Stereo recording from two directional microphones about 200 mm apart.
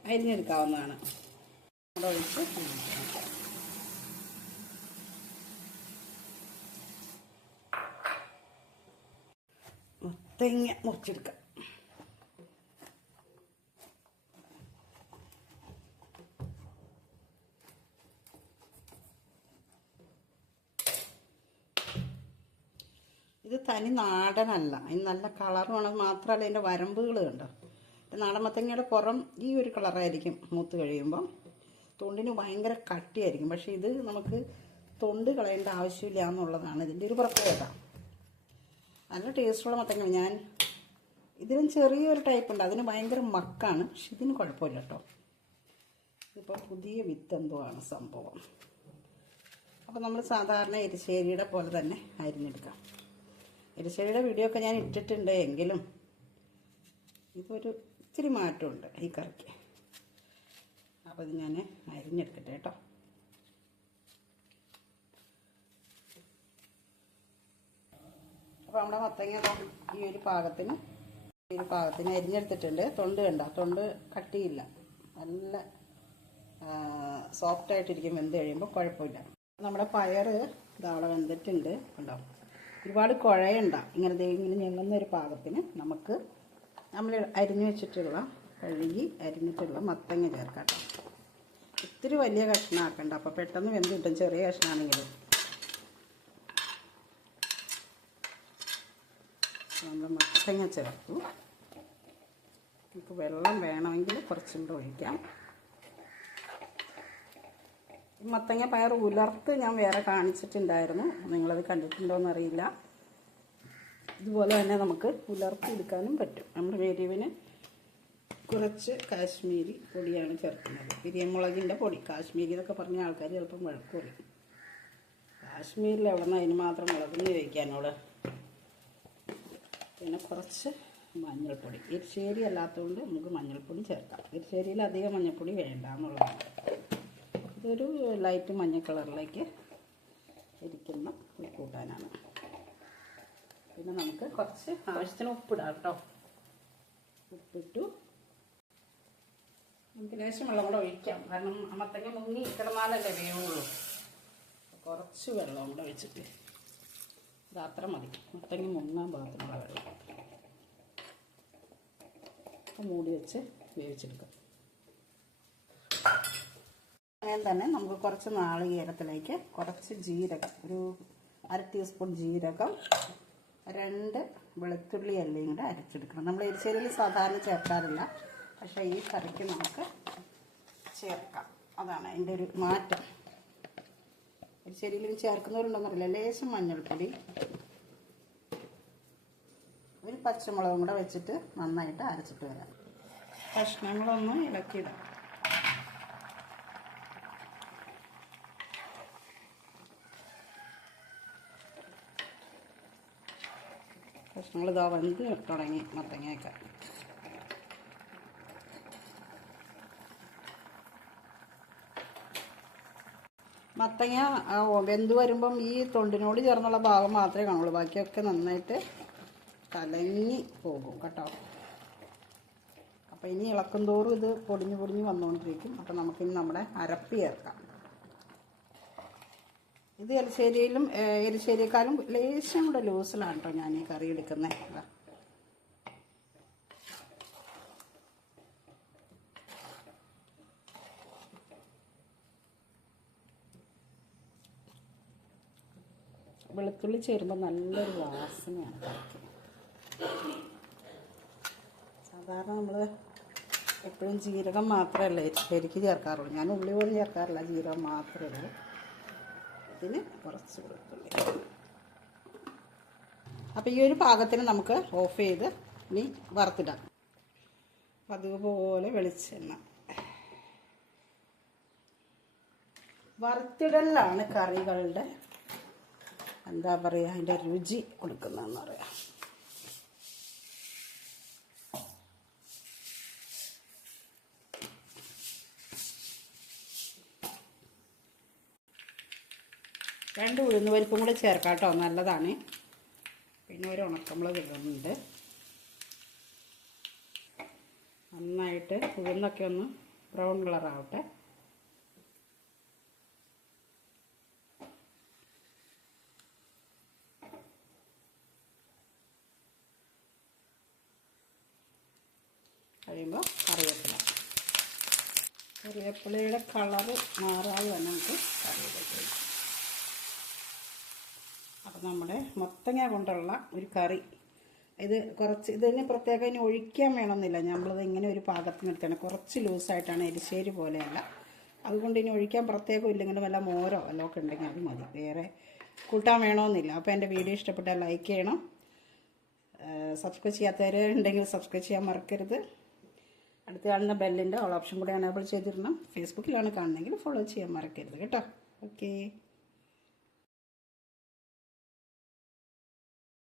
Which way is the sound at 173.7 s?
15° left (ahead or behind).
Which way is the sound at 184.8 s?
25° left (ahead or behind).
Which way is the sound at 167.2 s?
15° left (ahead or behind).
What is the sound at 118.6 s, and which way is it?
Speech, 35° left (ahead or behind).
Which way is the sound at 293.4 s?
40° left (ahead or behind).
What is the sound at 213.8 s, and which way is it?
A woman's voice, 35° left (ahead or behind).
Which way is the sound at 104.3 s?
20° left (ahead or behind).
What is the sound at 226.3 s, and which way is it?
A woman's voice, 25° left (ahead or behind).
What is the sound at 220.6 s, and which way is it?
A woman's voice, 30° left (ahead or behind).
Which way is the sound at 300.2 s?
45° left (ahead or behind).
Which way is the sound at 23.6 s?
35° left (ahead or behind).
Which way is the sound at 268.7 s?
35° left (ahead or behind).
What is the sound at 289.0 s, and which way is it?
Typing, 5° right (ahead or behind).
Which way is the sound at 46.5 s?
35° left (ahead or behind).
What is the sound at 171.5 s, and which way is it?
Speech, 15° left (ahead or behind).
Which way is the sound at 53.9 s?
30° left (ahead or behind).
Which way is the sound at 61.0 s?
30° left (ahead or behind).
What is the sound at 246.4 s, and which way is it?
Speech, 30° left (ahead or behind).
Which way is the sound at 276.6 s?
15° left (ahead or behind).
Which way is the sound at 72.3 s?
25° left (ahead or behind).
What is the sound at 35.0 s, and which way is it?
A woman's voice, 30° left (ahead or behind).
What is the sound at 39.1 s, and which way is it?
A woman's voice, 25° left (ahead or behind).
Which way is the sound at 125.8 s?
40° left (ahead or behind).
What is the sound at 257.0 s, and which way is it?
Speech, 25° left (ahead or behind).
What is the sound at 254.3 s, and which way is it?
Speech, 30° left (ahead or behind).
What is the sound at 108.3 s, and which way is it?
Speech, 20° left (ahead or behind).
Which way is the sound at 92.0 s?
25° left (ahead or behind).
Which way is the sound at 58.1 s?
35° left (ahead or behind).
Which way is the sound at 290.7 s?
40° left (ahead or behind).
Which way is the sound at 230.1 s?
30° left (ahead or behind).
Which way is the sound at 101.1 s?
30° left (ahead or behind).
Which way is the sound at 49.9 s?
30° left (ahead or behind).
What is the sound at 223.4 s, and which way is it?
A woman's voice, 30° left (ahead or behind).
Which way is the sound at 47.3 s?
35° left (ahead or behind).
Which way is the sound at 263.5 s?
25° left (ahead or behind).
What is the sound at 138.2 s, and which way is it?
A woman's voice, 25° left (ahead or behind).